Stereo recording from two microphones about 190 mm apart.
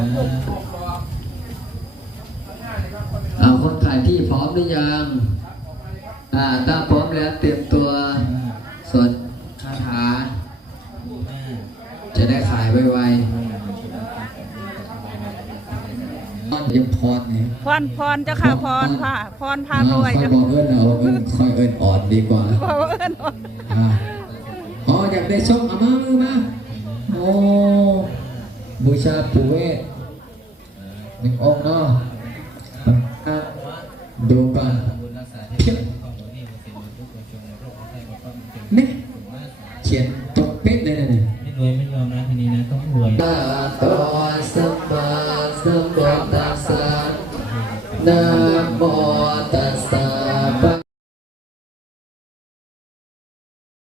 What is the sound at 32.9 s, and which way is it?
Music, 70° right (ahead or behind).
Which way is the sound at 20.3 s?
70° right (ahead or behind).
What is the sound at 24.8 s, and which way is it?
A man's voice, 70° right (ahead or behind).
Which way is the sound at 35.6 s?
70° right (ahead or behind).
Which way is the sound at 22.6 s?
5° right (ahead or behind).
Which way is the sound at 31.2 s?
75° right (ahead or behind).